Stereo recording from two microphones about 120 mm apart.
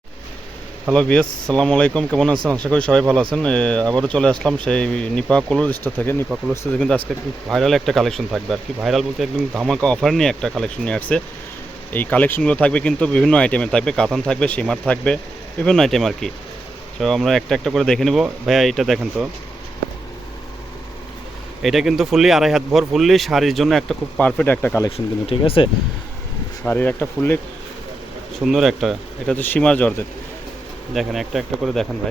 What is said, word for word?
Hello viewers, আসসালামু আলাইকুম। কেমন আছেন? আশা করি সবাই ভালো আছেন। আবারও চলে আসলাম সেই নিপা ক্লোথ স্টোর থেকে। নিপা ক্লোথ স্টোরে কিন্তু আজকে ভাইরাল একটা কালেকশন থাকবে আর কি। ভাইরাল বলতে একদম ধামাকা অফার নিয়ে একটা কালেকশন নিয়ে আসছে। এই কালেকশনগুলো থাকবে কিন্তু বিভিন্ন আইটেমের থাকবে, কাতান থাকবে, সীমার থাকবে, বিভিন্ন আইটেম আর কি। তো আমরা একটা একটা করে দেখে নেব। ভাইয়া এটা দেখেন তো, এটা কিন্তু ফুললি আড়াই হাত ভর, ফুললি শাড়ির জন্য একটা খুব পারফেক্ট একটা কালেকশন কিন্তু, ঠিক আছে। শাড়ির একটা ফুললি সুন্দর একটা, এটা হচ্ছে সীমার জর্জেট। দেখেন একটা একটা করে দেখেন ভাই।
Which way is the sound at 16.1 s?
5° left (ahead or behind).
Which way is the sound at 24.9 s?
50° left (ahead or behind).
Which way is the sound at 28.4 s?
Centre (ahead or behind).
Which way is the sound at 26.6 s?
15° left (ahead or behind).